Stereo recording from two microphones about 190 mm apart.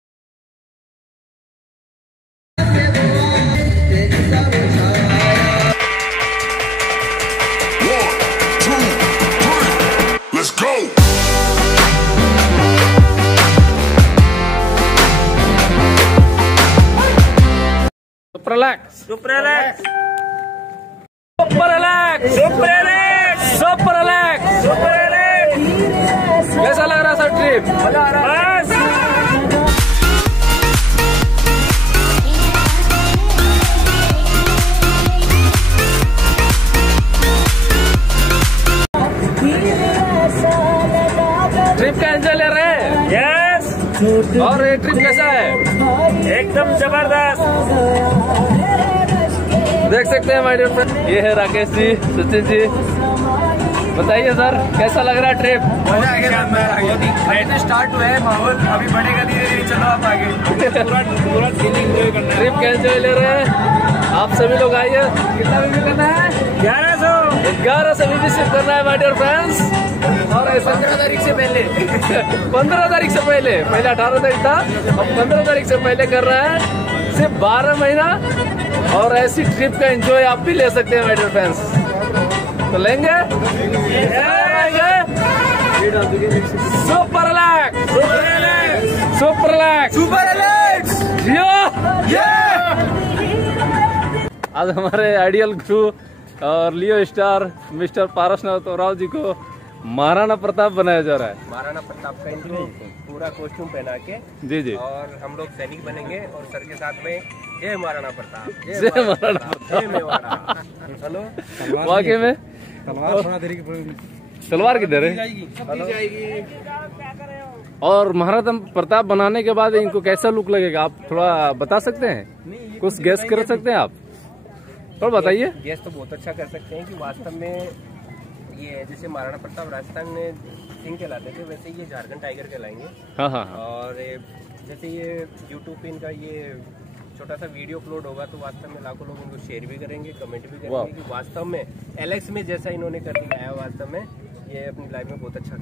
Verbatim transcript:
Super relax, super relax, super relax, super relax, super relax, super relax. कैसा लग रहा sir trip? मजा आ रहा है। ट्रिप का एंजॉय ले रहे हैं? यस। और ये ट्रिप कैसा है? एकदम जबरदस्त। देख सकते हैं माय डियर फ्रेंड, ये है राकेश जी, सचिन जी। बताइए सर कैसा लग रहा है ट्रिप? मजा आ गया। स्टार्ट हुआ है माहौल, अभी बढ़ेगा धीरे धीरे। चलो आप आगे। पूरा पूरा एंजॉय करना है। ट्रिप का एंजॉय ले रहे हैं आप सभी लोग। आइए। कितना वीडियो करना है? ग्यारह सौ ग्यारह सौ विजिट करना है माय डियर फ्रेंड्स। और ऐसा पंद्रह तारीख से पहले पंद्रह तारीख से पहले पहले अठारह तारीख था, अब पंद्रह तारीख से पहले कर रहा है। सिर्फ बारह महीना और ऐसी ट्रिप का एंजॉय आप भी ले सकते हैं माय डियर फ्रेंड्स। तो लेंगे super relax, super relax, super relax. आज हमारे आइडियल क्रू और लियो स्टार मिस्टर पारसनाथ राव जी को महाराणा प्रताप बनाया जा रहा है। महाराणा प्रताप का इनको पूरा कॉस्ट्यूम पहना के जी जी और हम लोग सैनिक बनेंगे और सर के साथ में जय महाराणा प्रताप, जय महाराणा प्रताप। हेलो वाकई में तलवार किधर है? और महाराणा प्रताप बनाने के बाद इनको कैसा लुक लगेगा आप थोड़ा बता सकते हैं? कुछ गैस कर सकते हैं आप? और बताइए। गैस तो बहुत अच्छा कर सकते हैं कि वास्तव में ये जैसे महाराणा प्रताप राजस्थान में सिंह कहलाते थे, वैसे ये झारखंड टाइगर कहलाएंगे। हाँ हाँ। और जैसे ये यूट्यूब पे इनका ये छोटा सा वीडियो अपलोड होगा तो वास्तव में लाखों लोग इनको शेयर भी करेंगे, कमेंट भी करेंगे कि वास्तव में एलेक्स में जैसा इन्होंने कर दिखाया, वास्तव में ये अपनी लाइफ में बहुत अच्छा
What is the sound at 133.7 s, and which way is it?
Speech, 25° right (ahead or behind).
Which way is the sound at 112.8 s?
60° right (ahead or behind).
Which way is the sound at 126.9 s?
10° right (ahead or behind).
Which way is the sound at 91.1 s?
5° right (ahead or behind).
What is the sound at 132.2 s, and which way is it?
Speech, 20° right (ahead or behind).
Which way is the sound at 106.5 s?
5° right (ahead or behind).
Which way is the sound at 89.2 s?
Centre (ahead or behind).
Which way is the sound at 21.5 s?
Centre (ahead or behind).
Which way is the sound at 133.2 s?
5° right (ahead or behind).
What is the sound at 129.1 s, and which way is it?
Speech, 15° right (ahead or behind).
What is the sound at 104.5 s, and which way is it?
Speech, centre (ahead or behind).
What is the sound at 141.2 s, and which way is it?
Speech, 25° right (ahead or behind).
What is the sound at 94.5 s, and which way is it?
Speech, 5° right (ahead or behind).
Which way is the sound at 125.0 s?
5° right (ahead or behind).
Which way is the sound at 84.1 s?
15° right (ahead or behind).